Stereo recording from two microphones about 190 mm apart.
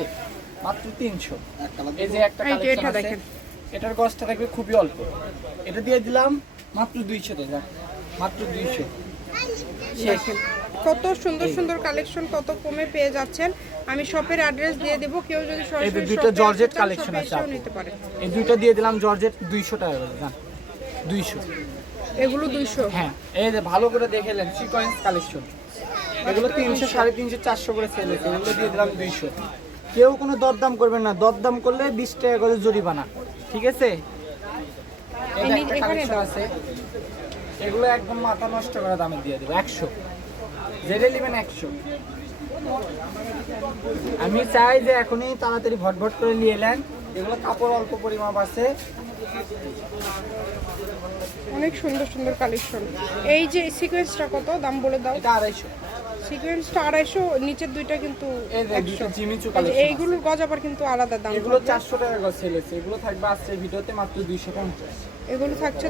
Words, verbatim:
মাত্র তিনশো। এই যে একটা কালেকশন আছে, এটার কস্টটা থাকবে খুবই অল্প, এটা দিয়ে দিলাম মাত্র দুইশো টাকা, মাত্র দুইশো। কত সুন্দর সুন্দর কালেকশন কত কমে পেয়ে যাচ্ছেন। আমি শপের অ্যাড্রেস দিয়ে দেব, কেউ যদি সরাসরি এই দুটো জর্জেট কালেকশন আছে নিতে পারে। এই দুটো দিয়ে দিলাম জর্জেট দুইশো টাকা করে, জান দুইশো, এগুলো দুইশো। হ্যাঁ এই যে ভালো করে দেখেলেন সিকোয়েন্স কালেকশন, এগুলো তিনশো সাড়ে তিনশো চারশো করে সেল হচ্ছে, এগুলো দিয়ে দিলাম দুইশো। কেউ কোনো দরদাম করবেন না, দরদাম করলে বিশ টাকা করে জরিমানা, ঠিক আছে? এই একটা কালেকশন আছে, এগুলো একদম মাথা নষ্ট করা দামে দিয়ে দেবো একশো, যেটা নেবেন একশো। আমি চাই যে এখনই তাড়াতাড়ি ভটভট করে নিয়ে এলেন, এগুলো কাপড় অল্প পরিমাপ আছে, অনেক সুন্দর সুন্দর কালেকশন। এই যে সিকোয়েন্সটা কত দাম বলে দাও? এটা আড়াইশো, সিকোয়েন্সটা আড়াইশো, নিচের দুইটা কিন্তু একশো। জিমিচু কালেকশন, এইগুলোর গজ আবার কিন্তু আলাদা দাম, এগুলো চারশো টাকা গজ সেল হচ্ছে, এগুলো থাকবে আজকের ভিডিওতে মাত্র দুইশো পঞ্চাশ, এগুলো থাকছে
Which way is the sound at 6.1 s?
40° right (ahead or behind).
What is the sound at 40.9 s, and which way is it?
Speech, 15° left (ahead or behind).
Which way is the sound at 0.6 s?
10° right (ahead or behind).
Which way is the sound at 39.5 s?
15° left (ahead or behind).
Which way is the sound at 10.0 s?
Centre (ahead or behind).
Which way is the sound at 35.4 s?
5° right (ahead or behind).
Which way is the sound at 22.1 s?
Centre (ahead or behind).